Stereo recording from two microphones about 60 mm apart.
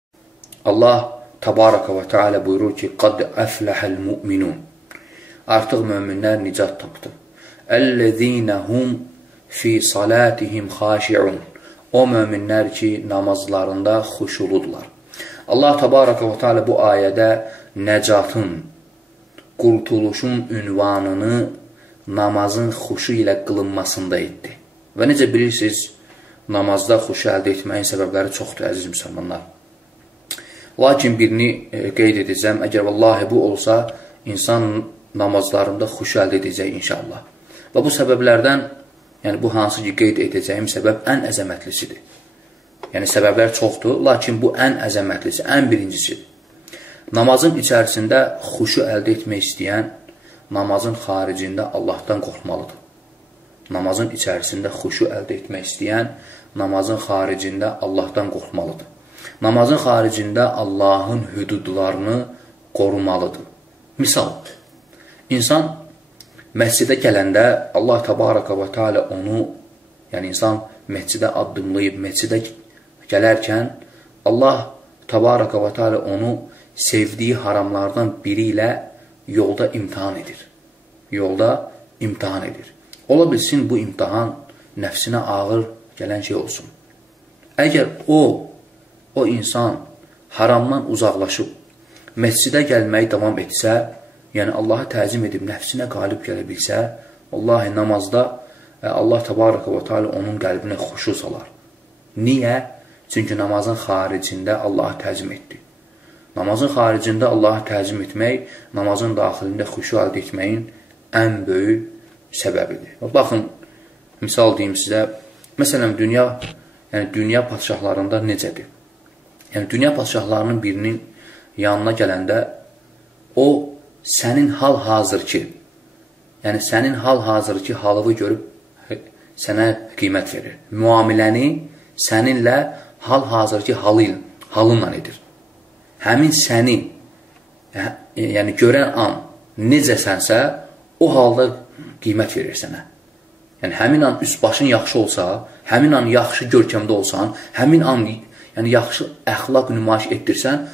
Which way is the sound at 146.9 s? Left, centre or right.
Right.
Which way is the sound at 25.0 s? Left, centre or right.
Right.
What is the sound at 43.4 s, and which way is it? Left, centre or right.
Speech, right.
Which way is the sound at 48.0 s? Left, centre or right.
Right.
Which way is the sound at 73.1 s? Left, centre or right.
Right.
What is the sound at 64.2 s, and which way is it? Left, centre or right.
Speech, centre.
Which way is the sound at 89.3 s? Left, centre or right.
Right.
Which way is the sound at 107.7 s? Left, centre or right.
Right.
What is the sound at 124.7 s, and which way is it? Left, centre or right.
Speech, right.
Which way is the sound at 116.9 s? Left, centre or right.
Right.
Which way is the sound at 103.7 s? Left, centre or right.
Right.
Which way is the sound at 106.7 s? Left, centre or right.
Right.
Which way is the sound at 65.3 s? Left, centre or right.
Right.